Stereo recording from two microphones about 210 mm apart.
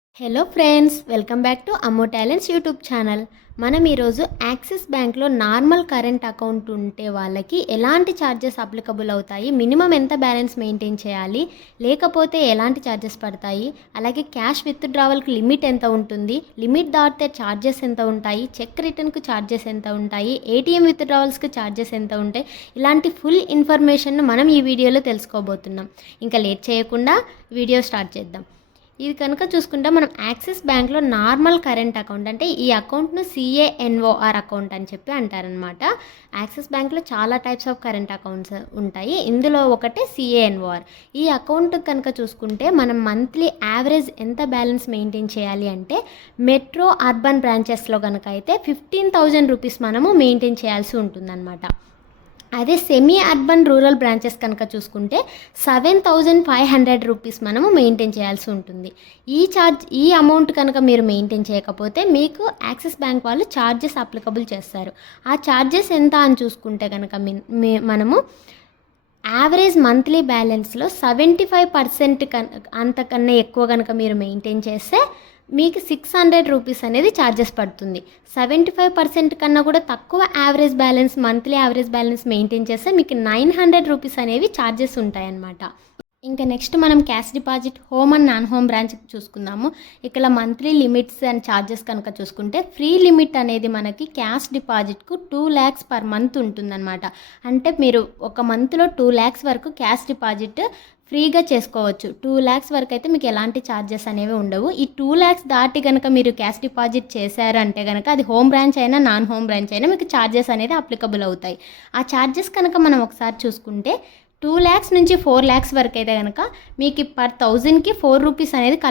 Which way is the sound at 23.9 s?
45° left (ahead or behind).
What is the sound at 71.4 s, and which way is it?
A woman's voice, 45° left (ahead or behind).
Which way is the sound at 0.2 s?
40° left (ahead or behind).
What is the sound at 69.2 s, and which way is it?
A woman's voice, 45° left (ahead or behind).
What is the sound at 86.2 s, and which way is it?
Speech, 35° left (ahead or behind).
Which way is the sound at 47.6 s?
40° left (ahead or behind).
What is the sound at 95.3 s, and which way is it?
A woman's voice, 40° left (ahead or behind).